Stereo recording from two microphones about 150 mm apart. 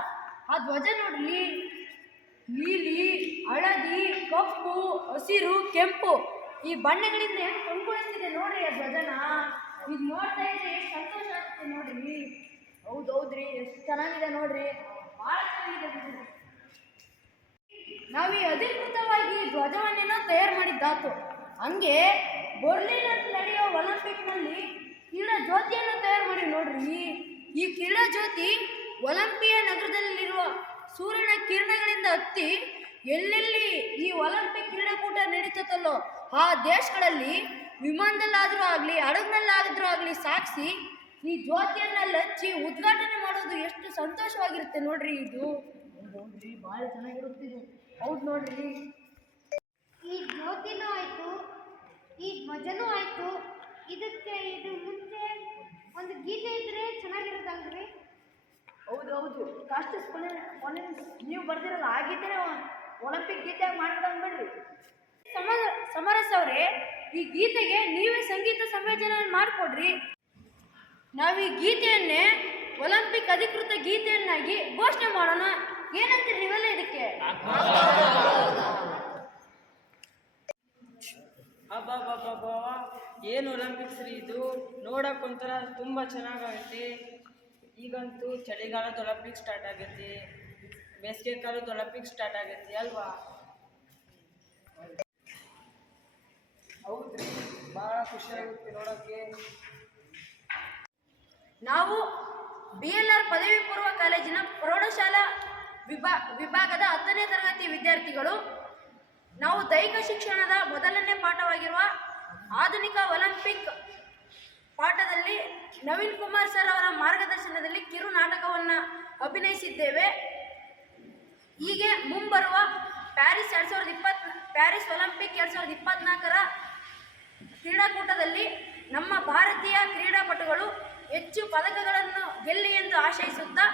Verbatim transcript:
ಆ ಧ್ವಜ ನೋಡ್ರಿ, ನೀಲಿ, ಹಳದಿ, ಕಪ್ಪು, ಹಸಿರು, ಕೆಂಪು ಈ ಬಣ್ಣಗಳಿಂದ ಏನು ಕೊಂಡ್ಕೊಳ್ತಿದೆ ನೋಡ್ರಿ ಆ ಧ್ವಜನ. ಇದು ನೋಡ್ತಾ ಇದ್ರೆ ಎಷ್ಟು ಸಂತೋಷ ಆಗ್ತದೆ ನೋಡ್ರಿ. ಹೌದೌದ್ರಿ, ಎಷ್ಟು ಚೆನ್ನಾಗಿದೆ ನೋಡ್ರಿ, ಭಾಳ ಚೆನ್ನಾಗಿದೆ. ನಾವು ಈ ಅಧಿಕೃತವಾಗಿ ಧ್ವಜವನ್ನೇನೋ ತಯಾರು ಮಾಡಿದ್ದಾತು. ಹಂಗೆ ಬರ್ಲಿನಲ್ಲಿ ನಡೆಯೋ ಒಲಿಂಪಿಕ್ನಲ್ಲಿ ಕ್ರೀಡಾ ಜ್ಯೋತಿಯನ್ನು ತಯಾರು ಮಾಡಿ ನೋಡ್ರಿ. ಈ ಕ್ರೀಡಾ ಜ್ಯೋತಿ ಒಲಿಂಪಿಯಾ ನಗರದಲ್ಲಿರುವ ಸೂರ್ಯನ ಕಿರಣಗಳಿಂದ ಹತ್ತಿ ಎಲ್ಲೆಲ್ಲಿ ಈ ಒಲಿಂಪಿಕ್ ಕ್ರೀಡಾಕೂಟ ನಡೀತದಲ್ಲೋ ಆ ದೇಶಗಳಲ್ಲಿ ವಿಮಾನದಲ್ಲಾದರೂ ಆಗಲಿ ಹಡಗ್ನಲ್ಲಾದ್ರೂ ಆಗಲಿ ಸಾಗಿಸಿ ಈ ಜ್ಯೋತಿಯನ್ನೆಲ್ಲ ಹಚ್ಚಿ ಉದ್ಘಾಟನೆ ಮಾಡೋದು ಎಷ್ಟು ಸಂತೋಷವಾಗಿರುತ್ತೆ ನೋಡ್ರಿ. ಇದು ಹೌದ್ರಿ, ಭಾಳ ಚೆನ್ನಾಗಿರುತ್ತೆ ಇದು. ಹೌದು ನೋಡ್ರಿ, ಈ ಜ್ಯೋತಿನೂ ಆಯಿತು, ಈ ಧ್ವಜನೂ ಆಯಿತು. ಇದಕ್ಕೆ ಇದು ಮುಂಚೆ ಒಂದು ಗೀತೆ ಇದ್ರೆ ಚೆನ್ನಾಗಿರೋದಲ್ರಿ? ಹೌದು ಹೌದು, ಕಾಸ್ಟ್ ಕೊನೆ ನೀವು ಬರ್ದಿರಲ್ಲ ಆ ಗೀತೆನೇ ಒಲಿಂಪಿಕ್ ಗೀತೆ ಮಾಡ್ಕೊಂಡ್ಬಿಡ್ರಿ. ಸಮರ ಸಮರಸ್ ಅವರೇ, ಈ ಗೀತೆಗೆ ನೀವೇ ಸಂಗೀತ ಸಂಯೋಜನೆ ಮಾಡಿಕೊಡ್ರಿ. ನಾವು ಈ ಗೀತೆಯನ್ನೇ ಒಲಿಂಪಿಕ್ ಅಧಿಕೃತ ಗೀತೆಯನ್ನಾಗಿ ಘೋಷಣೆ ಮಾಡೋಣ. ಏನಂತೀರಿ ನೀವೆಲ್ಲ ಇದಕ್ಕೆ? ಅಬ್ಬಬ್ಬಬ್ಬ, ಏನು ಒಲಿಂಪಿಕ್ಸ್ ರೀ ಇದು, ನೋಡಕ್ಕೊಂಥರ ತುಂಬ ಚೆನ್ನಾಗೈತಿ. ಈಗಂತೂ ಚಳಿಗಾಲದ ಒಲಿಂಪಿಕ್ ಸ್ಟಾರ್ಟ್ ಆಗೈತಿ, ಬೇಸಿಗೆ ಕಾಲದ ಒಲಿಂಪಿಕ್ ಸ್ಟಾರ್ಟ್ ಆಗೈತಿ ಅಲ್ವಾ? ಹೌದ್ರಿ, ಭಾಳ ಖುಷಿ ಆಗುತ್ತೆ ನೋಡೋಕ್ಕೆ. ನಾವು ಬಿ ಎಲ್ ಆರ್ ಪದವಿ ಪೂರ್ವ ಕಾಲೇಜಿನ ಪ್ರೌಢಶಾಲಾ ವಿಭಾ ವಿಭಾಗದ ಹತ್ತನೇ ತರಗತಿ ವಿದ್ಯಾರ್ಥಿಗಳು ನಾವು ದೈಹಿಕ ಶಿಕ್ಷಣದ ಮೊದಲನೇ ಪಾಠವಾಗಿರುವ ಆಧುನಿಕ ಒಲಿಂಪಿಕ್ ಪಾಠದಲ್ಲಿ ನವೀನ್ ಕುಮಾರ್ ಸರ್ ಅವರ ಮಾರ್ಗದರ್ಶನದಲ್ಲಿ ಕಿರು ನಾಟಕವನ್ನು ಅಭಿನಯಿಸಿದ್ದೇವೆ. ಹೀಗೆ ಮುಂಬರುವ ಪ್ಯಾರಿಸ್ ಎರಡು ಸಾವಿರದ ಇಪ್ಪತ್ ಪ್ಯಾರಿಸ್ ಒಲಿಂಪಿಕ್ ಎರಡು ಸಾವಿರದ ಇಪ್ಪತ್ನಾಲ್ಕರ ಕ್ರೀಡಾಕೂಟದಲ್ಲಿ ನಮ್ಮ ಭಾರತೀಯ ಕ್ರೀಡಾಪಟುಗಳು ಹೆಚ್ಚು ಪದಕಗಳನ್ನು ಗೆಲ್ಲಿ ಎಂದು ಆಶಯಿಸುತ್ತಾ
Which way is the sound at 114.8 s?
15° left (ahead or behind).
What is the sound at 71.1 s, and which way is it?
A woman's voice, centre (ahead or behind).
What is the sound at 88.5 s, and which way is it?
A man's voice, 10° left (ahead or behind).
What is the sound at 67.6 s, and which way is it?
A woman's voice, 10° right (ahead or behind).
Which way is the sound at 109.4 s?
15° left (ahead or behind).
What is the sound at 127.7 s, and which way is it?
A woman's voice, 20° left (ahead or behind).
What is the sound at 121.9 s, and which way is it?
A woman's voice, 15° left (ahead or behind).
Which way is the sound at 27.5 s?
5° left (ahead or behind).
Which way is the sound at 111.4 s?
15° left (ahead or behind).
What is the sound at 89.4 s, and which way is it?
A woman's voice, 10° left (ahead or behind).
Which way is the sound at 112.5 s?
15° left (ahead or behind).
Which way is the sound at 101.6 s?
15° left (ahead or behind).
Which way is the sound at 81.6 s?
10° left (ahead or behind).